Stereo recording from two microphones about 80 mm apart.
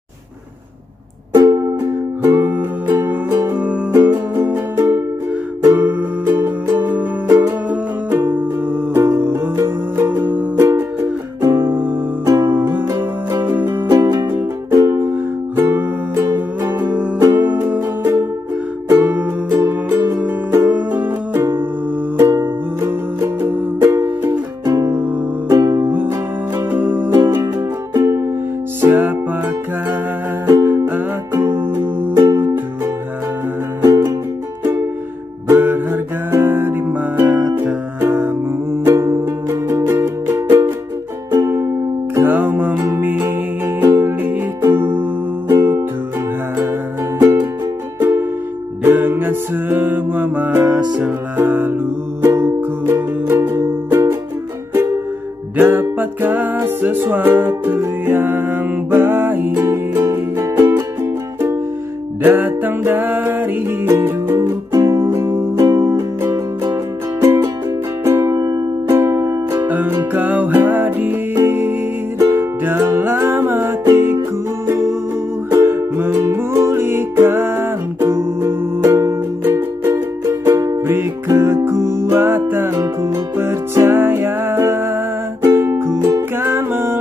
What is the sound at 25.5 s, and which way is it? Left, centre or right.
Music, right.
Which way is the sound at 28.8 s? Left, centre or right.
Right.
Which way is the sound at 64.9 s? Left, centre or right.
Right.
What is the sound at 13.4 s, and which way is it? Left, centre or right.
Music, right.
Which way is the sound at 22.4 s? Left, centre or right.
Right.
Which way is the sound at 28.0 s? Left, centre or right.
Right.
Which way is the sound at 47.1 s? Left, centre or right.
Right.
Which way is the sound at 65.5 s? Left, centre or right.
Right.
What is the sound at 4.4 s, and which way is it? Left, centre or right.
Music, right.